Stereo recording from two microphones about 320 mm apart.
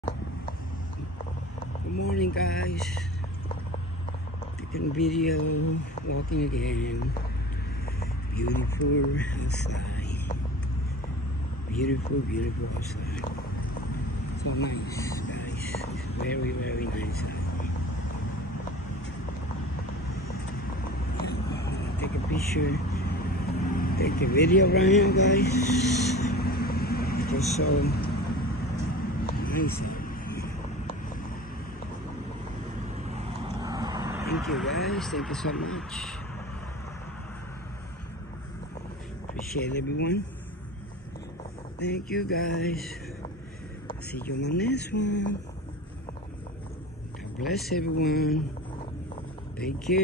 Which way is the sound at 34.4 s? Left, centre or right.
Centre.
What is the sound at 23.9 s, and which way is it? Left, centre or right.
Speech, left.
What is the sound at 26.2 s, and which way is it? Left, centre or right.
Vehicle, left.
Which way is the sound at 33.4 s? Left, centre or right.
Centre.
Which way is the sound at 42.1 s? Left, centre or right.
Centre.